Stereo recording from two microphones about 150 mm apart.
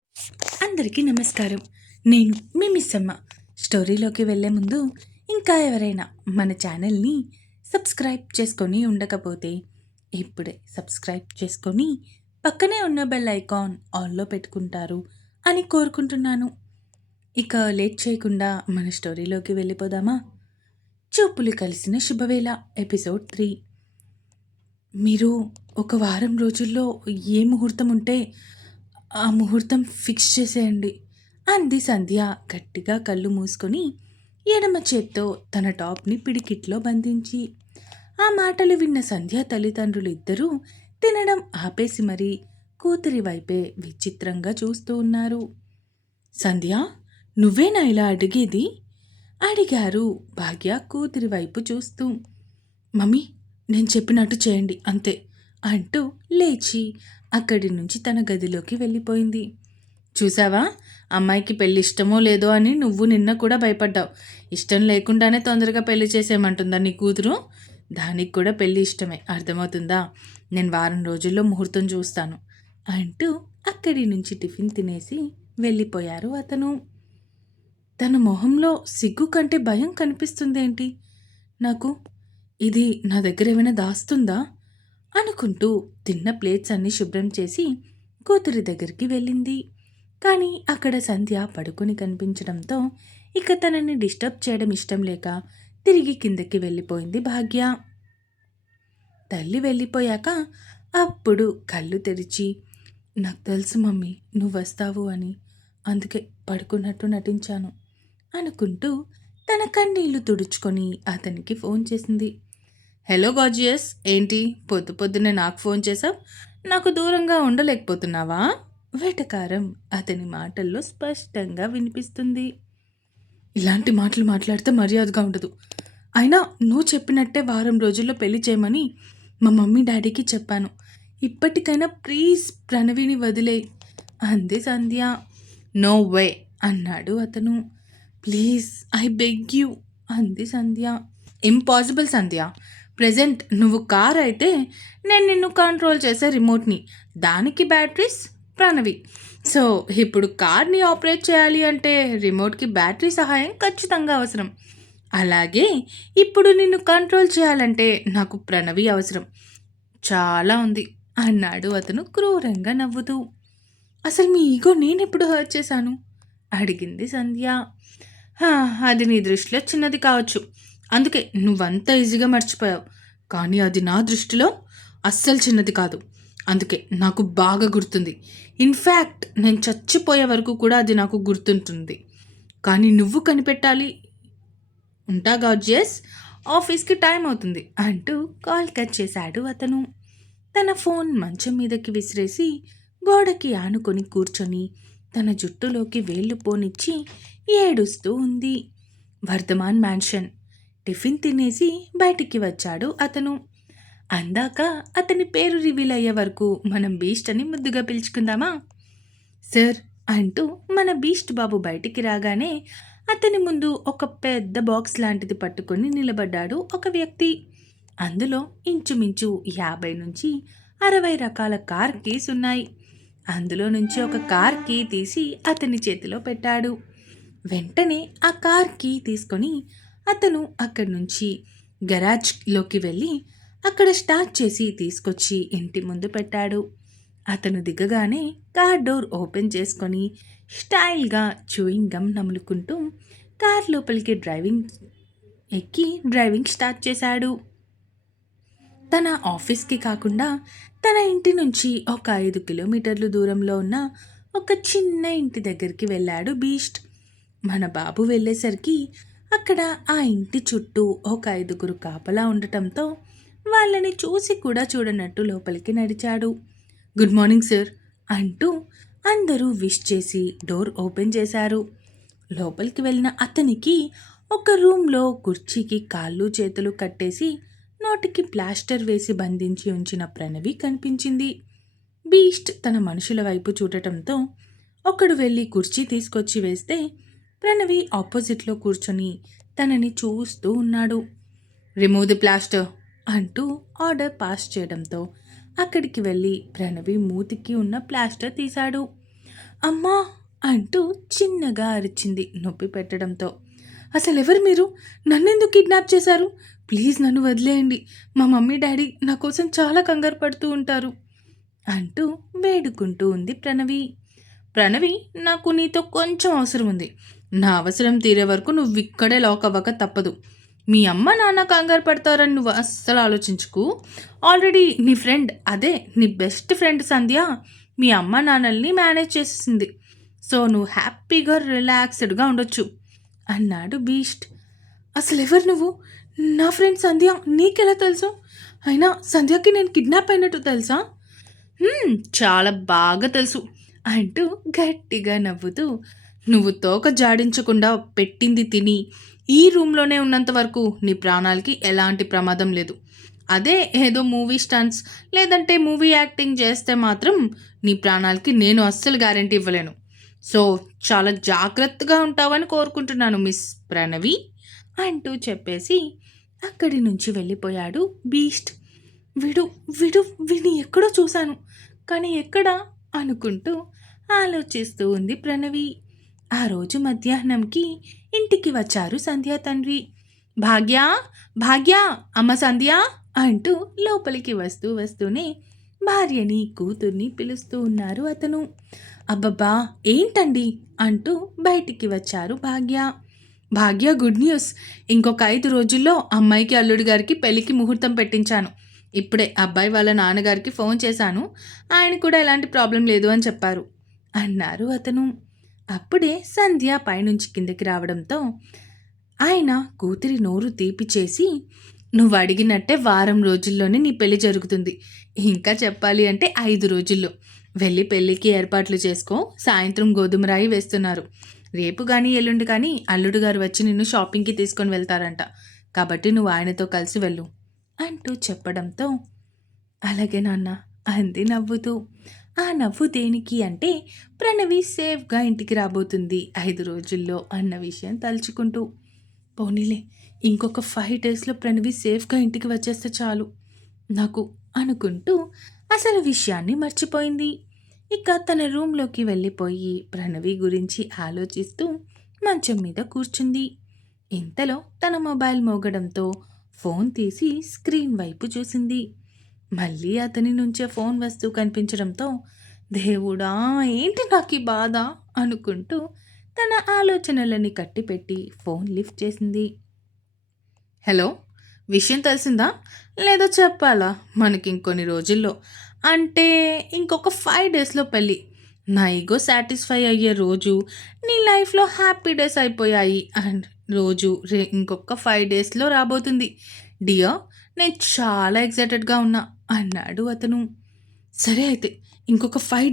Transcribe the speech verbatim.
అందరికీ నమస్కారం. నేను మీ మిస్సమ్మ. స్టోరీలోకి వెళ్ళే ముందు ఇంకా ఎవరైనా మన ఛానల్ని సబ్స్క్రైబ్ చేసుకొని ఉండకపోతే ఇప్పుడే సబ్స్క్రైబ్ చేసుకొని పక్కనే ఉన్న బెల్ ఐకాన్ ఆల్లో పెట్టుకుంటారు అని కోరుకుంటున్నాను. ఇక లేట్ చేయకుండా మన స్టోరీలోకి వెళ్ళిపోదామా? చూపులు కలిసిన శుభవేళ ఎపిసోడ్ త్రీ. మీరు ఒక వారం రోజుల్లో ఏ ముహూర్తం ఉంటే ఆ ముహూర్తం ఫిక్స్ చేసేయండి అంది సంధ్య గట్టిగా కళ్ళు మూసుకొని ఎడమ చేత్తో తన టాప్ని పిడికిట్లో బంధించి. ఆ మాటలు విన్న సంధ్య తల్లిదండ్రులు ఇద్దరూ తినడం ఆపేసి మరీ కూతురి వైపే విచిత్రంగా చూస్తూ ఉన్నారు. సంధ్య, నువ్వేనా ఇలా అడిగేది? అడిగారు భాగ్య కూతురి వైపు చూస్తూ. మమ్మీ, నేను చెప్పినట్టు చేయండి అంతే అంటూ లేచి అక్కడి నుంచి తన గదిలోకి వెళ్ళిపోయింది. చూసావా, అమ్మాయికి పెళ్ళి ఇష్టమో లేదో అని నువ్వు నిన్న కూడా భయపడ్డావు. ఇష్టం లేకుండానే తొందరగా పెళ్లి చేసేయమంటుందా నీ కూతురు? దానికి కూడా పెళ్ళి ఇష్టమే, అర్థమవుతుందా? నేను వారం రోజుల్లో ముహూర్తం చూస్తాను అంటూ అక్కడి నుంచి టిఫిన్ తినేసి వెళ్ళిపోయారు అతను. తన మొహంలో సిగ్గు కంటే భయం కనిపిస్తుందేంటి నాకు? ఇది నా దగ్గర ఏమైనా దాస్తుందా అనుకుంటూ తిన్న ప్లేట్స్ అన్నీ శుభ్రం చేసి కూతురి దగ్గరికి వెళ్ళింది. కానీ అక్కడ సంధ్య పడుకుని కనిపించడంతో ఇక తనని డిస్టర్బ్ చేయడం ఇష్టం లేక తిరిగి కిందకి వెళ్ళిపోయింది భాగ్య. తల్లి వెళ్ళిపోయాక అప్పుడు కళ్ళు తెరిచి, నాకు తెలుసు మమ్మీ నువ్వు వస్తావు అని, అందుకే పడుకున్నట్టు నటించాను అనుకుంటూ తన కన్నీళ్లు తుడుచుకొని అతనికి ఫోన్ చేసింది. హలో గార్జియస్, ఏంటి పొద్దు పొద్దునే నాకు ఫోన్ చేసావు? నాకు దూరంగా ఉండలేకపోతున్నావా? వెటకారం అతని మాటల్లో స్పష్టంగా వినిపిస్తుంది. ఇలాంటి మాటలు మాట్లాడితే మర్యాదగా ఉండదు. అయినా నువ్వు చెప్పినట్టే వారం రోజుల్లో పెళ్లి చేయమని మా మమ్మీ డాడీకి చెప్పాను. ఇప్పటికైనా ప్లీజ్ ప్రణవిని వదిలేయి అంది సంధ్య. నో వే అన్నాడు అతను. ప్లీజ్ ఐ బెగ్ యూ అంది సంధ్య. ఇంపాసిబుల్ సంధ్య. ప్రెజెంట్ నువ్వు కార్ అయితే నేను నిన్ను కంట్రోల్ చేసే రిమోట్ని, దానికి బ్యాటరీస్ ప్రణవి. సో ఇప్పుడు కార్ని ఆపరేట్ చేయాలి అంటే రిమోట్కి బ్యాటరీ సహాయం ఖచ్చితంగా అవసరం. అలాగే ఇప్పుడు నిన్ను కంట్రోల్ చేయాలంటే నాకు ప్రణవి అవసరం చాలా ఉంది అన్నాడు అతను క్రూరంగా నవ్వుతూ. అసలు మీ ఈగో నేను ఎప్పుడు హర్ట్ చేశాను అడిగింది సంధ్య. అది నీ దృష్టిలో చిన్నది కావచ్చు, అందుకే నువ్వంతా ఈజీగా మర్చిపోయావు. కానీ అది నా దృష్టిలో అస్సలు చిన్నది కాదు, అందుకే నాకు బాగా గుర్తుంది. ఇన్ఫ్యాక్ట్ నేను చచ్చిపోయే వరకు కూడా అది నాకు గుర్తుంటుంది. కానీ నువ్వు కనిపెట్టాలి. ఉంటా గార్జియస్, ఆఫీస్కి టైం అవుతుంది అంటూ కాల్ కట్ చేశాడు అతను. తన ఫోన్ మంచం మీదకి విసిరేసి గోడకి ఆనుకొని కూర్చొని తన జుట్టులోకి వేళ్ళు పోనిచ్చి ఏడుస్తూ ఉంది. వర్ధమాన్ మ్యాన్షన్. టిఫిన్ తినేసి బయటికి వచ్చాడు అతను. అందాక అతని పేరు రివీల్ అయ్యే వరకు మనం బీస్ట్ అని ముద్దుగా పిలుచుకుందామా సార్ అంటూ మన బీస్ట్ బాబు బయటికి రాగానే అతని ముందు ఒక పెద్ద బాక్స్ లాంటిది పట్టుకొని నిలబడ్డాడు ఒక వ్యక్తి. అందులో ఇంచుమించు యాభై నుంచి అరవై రకాల కార్ కీస్ ఉన్నాయి. అందులో నుంచి ఒక కార్ కీ తీసి అతని చేతిలో పెట్టాడు. వెంటనే ఆ కార్ కీ తీసుకొని అతను అక్కడి నుంచి గరాజ్లోకి వెళ్ళి అక్కడ స్టార్ట్ చేసి తీసుకొచ్చి ఇంటి ముందు పెట్టాడు. అతను దిగగానే కార్ డోర్ ఓపెన్ చేసుకొని స్టైల్గా చూయింగ్ గమ్ నములుకుంటూ కార్ లోపలికి డ్రైవింగ్ ఎక్కి డ్రైవింగ్ స్టార్ట్ చేశాడు. తన ఆఫీస్‌కి కాకుండా తన ఇంటి నుంచి ఒక ఐదు కిలోమీటర్లు దూరంలో ఉన్న ఒక చిన్న ఇంటి దగ్గరికి వెళ్ళాడు బీస్ట్. మన బాబు వెళ్ళేసరికి అక్కడ ఆ ఇంటి చుట్టూ ఒక ఐదుగురు కాపలా ఉండటంతో వాళ్ళని చూసి కూడా చూడనట్టు లోపలికి నడిచాడు. గుడ్ మార్నింగ్ సార్ అంటూ అందరూ విష్ చేసి డోర్ ఓపెన్ చేశారు. లోపలికి వెళ్ళిన అతనికి ఒక రూమ్లో కుర్చీకి కాళ్ళు చేతులు కట్టేసి నోటికి ప్లాస్టర్ వేసి బంధించి ఉంచిన ప్రణవి కనిపించింది. బీస్ట్ తన మనుషుల వైపు చూడటంతో ఒకడు వెళ్ళి కుర్చీ తీసుకొచ్చి వేస్తే ప్రణవి ఆపోజిట్లో కూర్చొని తనని చూస్తూ ఉన్నాడు. రిమూవ్ ది ప్లాస్టర్ అంటూ ఆర్డర్ పాస్ చేయడంతో అక్కడికి వెళ్ళి ప్రణవి మూతికి ఉన్న ప్లాస్టర్ తీశాడు. అమ్మా అంటూ చిన్నగా అరిచింది నొప్పి పెట్టడంతో. అసలు ఎవరు మీరు? నన్నెందుకు కిడ్నాప్ చేశారు? ప్లీజ్ నన్ను వదిలేయండి. మా మమ్మీ డాడీ నా కోసం చాలా కంగారు పడుతూ ఉంటారు అంటూ వేడుకుంటూ ఉంది ప్రణవి. ప్రణవి, నాకు నీతో కొంచెం అవసరం ఉంది. నా అవసరం తీరే వరకు నువ్వు ఇక్కడే లాక్ అవ్వక తప్పదు. మీ అమ్మ నాన్న కంగారు పడతారని నువ్వు అస్సలు ఆలోచించుకు. ఆల్రెడీ నీ ఫ్రెండ్, అదే నీ బెస్ట్ ఫ్రెండ్ సంధ్య మీ అమ్మ నాన్నల్ని మేనేజ్ చేసేసింది. సో నువ్వు హ్యాపీగా రిలాక్స్డ్గా ఉండొచ్చు అన్నాడు బీస్ట్. అసలు ఎవరు నువ్వు? నా ఫ్రెండ్ సంధ్య నీకెలా తెలుసు? అయినా సంధ్యకి నేను కిడ్నాప్ అయినట్టు తెలుసా? చాలా బాగా తెలుసు అంటూ గట్టిగా నవ్వుతూ, నువ్వు తోక జాడించకుండా పెట్టింది తిని ఈ రూమ్లోనే ఉన్నంత వరకు నీ ప్రాణాలకి ఎలాంటి ప్రమాదం లేదు. అదే ఏదో మూవీ స్టంట్స్ లేదంటే మూవీ యాక్టింగ్ చేస్తే మాత్రం నీ ప్రాణాలకి నేను అస్సలు గ్యారెంటీ ఇవ్వలేను. సో చాలా జాగ్రత్తగా ఉంటావని కోరుకుంటున్నాను మిస్ ప్రణవి అంటూ చెప్పేసి అక్కడి నుంచి వెళ్ళిపోయాడు బీస్ట్. విడు విడు విని ఎక్కడో చూశాను, కానీ ఎక్కడా అనుకుంటూ ఆలోచిస్తూ ఉంది ప్రణవి. ఆ రోజు మధ్యాహ్నంకి ఇంటికి వచ్చారు సంధ్య తండ్రి. భాగ్య భాగ్య అమ్మ సంధ్య అంటూ లోపలికి వస్తూ వస్తూనే భార్యని కూతుర్ని పిలుస్తూ ఉన్నారు అతను. అబ్బబ్బా ఏంటండి అంటూ బయటికి వచ్చారు భాగ్య. భాగ్య, గుడ్ న్యూస్. ఇంకొక ఐదు రోజుల్లో అమ్మాయికి అల్లుడి గారికి పెళ్లికి ముహూర్తం పెట్టించాను. ఇప్పుడే అబ్బాయి వాళ్ళ నాన్నగారికి ఫోన్ చేశాను. ఆయన కూడా ఎలాంటి ప్రాబ్లం లేదు అని చెప్పారు అన్నారు అతను. అప్పుడే సంధ్య పైనుంచి కిందకి రావడంతో ఆయన కూతురి నోరు తీపి చేసి, నువ్వు అడిగినట్టే వారం రోజుల్లోనే నీ పెళ్లి జరుగుతుంది. ఇంకా చెప్పాలి అంటే ఐదు రోజుల్లో. వెళ్ళి పెళ్ళికి ఏర్పాట్లు చేసుకో. సాయంత్రం గోధుమ రాయి వేస్తున్నారు. రేపు కానీ ఎల్లుండి కానీ అల్లుడు గారు వచ్చి నిన్ను షాపింగ్కి తీసుకొని వెళ్తారంట. కాబట్టి నువ్వు ఆయనతో కలిసి వెళ్ళు అంటూ చెప్పడంతో, అలాగే నాన్న అంది నవ్వుతూ. ఆ నవ్వు దేనికి అంటే ప్రణవి సేఫ్గా ఇంటికి రాబోతుంది ఐదు రోజుల్లో అన్న విషయం తలుచుకుంటూ. పోనీలే, ఇంకొక ఫైవ్ డేస్లో ప్రణవి సేఫ్గా ఇంటికి వచ్చేస్తే చాలు నాకు అనుకుంటూ అసలు విషయాన్ని మర్చిపోయింది. ఇక తన రూమ్లోకి వెళ్ళిపోయి ప్రణవి గురించి ఆలోచిస్తూ మంచం మీద కూర్చుంది. ఇంతలో తన మొబైల్ మోగడంతో ఫోన్ తీసి స్క్రీన్ వైపు చూసింది. మళ్ళీ అతని నుంచే ఫోన్ వస్తూ కనిపించడంతో, దేవుడా ఏంటి నాకు ఈ బాధ అనుకుంటూ తన ఆలోచనలని కట్టిపెట్టి ఫోన్ లిఫ్ట్ చేసింది. హలో, విషయం తెలిసిందా లేదో చెప్పాలా? మనకి ఇంకొన్ని రోజుల్లో, అంటే ఇంకొక ఫైవ్ డేస్లో పెళ్ళి. నా ఈగో సాటిస్ఫై అయ్యే రోజు, నీ లైఫ్లో హ్యాపీ డేస్ అయిపోయాయి అండ్ రోజు రే ఇంకొక ఫైవ్ డేస్లో రాబోతుంది డియర్. నేను చాలా ఎక్సైటెడ్గా ఉన్నా అన్నాడు అతను. సరే అయితే ఇంకొక ఫైవ్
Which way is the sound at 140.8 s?
25° left (ahead or behind).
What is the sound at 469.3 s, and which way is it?
Speech, 20° left (ahead or behind).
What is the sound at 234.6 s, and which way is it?
A woman's voice, 25° left (ahead or behind).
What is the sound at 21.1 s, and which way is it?
Speech, 20° left (ahead or behind).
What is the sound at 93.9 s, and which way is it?
Speech, 15° left (ahead or behind).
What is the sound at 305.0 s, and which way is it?
Speech, 20° left (ahead or behind).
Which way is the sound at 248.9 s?
20° left (ahead or behind).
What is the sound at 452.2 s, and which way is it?
Speech, 15° left (ahead or behind).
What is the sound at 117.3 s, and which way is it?
Speech, 15° left (ahead or behind).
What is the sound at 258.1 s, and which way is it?
Speech, 25° left (ahead or behind).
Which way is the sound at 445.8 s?
20° left (ahead or behind).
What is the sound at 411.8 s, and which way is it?
A woman's voice, 15° left (ahead or behind).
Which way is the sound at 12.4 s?
20° left (ahead or behind).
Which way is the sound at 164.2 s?
25° left (ahead or behind).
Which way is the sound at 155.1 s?
25° left (ahead or behind).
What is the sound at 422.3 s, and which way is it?
A woman's voice, 20° left (ahead or behind).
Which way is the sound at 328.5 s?
20° left (ahead or behind).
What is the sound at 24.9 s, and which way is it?
A woman's voice, 30° left (ahead or behind).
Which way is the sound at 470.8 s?
20° left (ahead or behind).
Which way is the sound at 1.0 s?
5° left (ahead or behind).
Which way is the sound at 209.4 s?
20° left (ahead or behind).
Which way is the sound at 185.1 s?
25° left (ahead or behind).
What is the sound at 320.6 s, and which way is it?
Speech, 15° left (ahead or behind).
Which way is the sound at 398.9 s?
25° left (ahead or behind).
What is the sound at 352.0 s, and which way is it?
Speech, 25° left (ahead or behind).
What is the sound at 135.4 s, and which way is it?
Speech, 5° left (ahead or behind).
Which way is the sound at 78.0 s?
20° left (ahead or behind).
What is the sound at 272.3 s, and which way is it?
Speech, 25° left (ahead or behind).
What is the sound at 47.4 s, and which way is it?
A woman's voice, 30° left (ahead or behind).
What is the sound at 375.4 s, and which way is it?
A woman's voice, 15° left (ahead or behind).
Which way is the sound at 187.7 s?
20° left (ahead or behind).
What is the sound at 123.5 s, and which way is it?
Speech, 25° left (ahead or behind).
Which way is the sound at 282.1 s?
25° left (ahead or behind).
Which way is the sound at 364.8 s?
10° left (ahead or behind).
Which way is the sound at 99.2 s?
25° left (ahead or behind).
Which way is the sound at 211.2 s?
15° left (ahead or behind).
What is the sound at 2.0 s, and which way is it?
Speech, 20° left (ahead or behind).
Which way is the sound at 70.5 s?
20° left (ahead or behind).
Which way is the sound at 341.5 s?
5° left (ahead or behind).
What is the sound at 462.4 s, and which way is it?
Speech, 15° left (ahead or behind).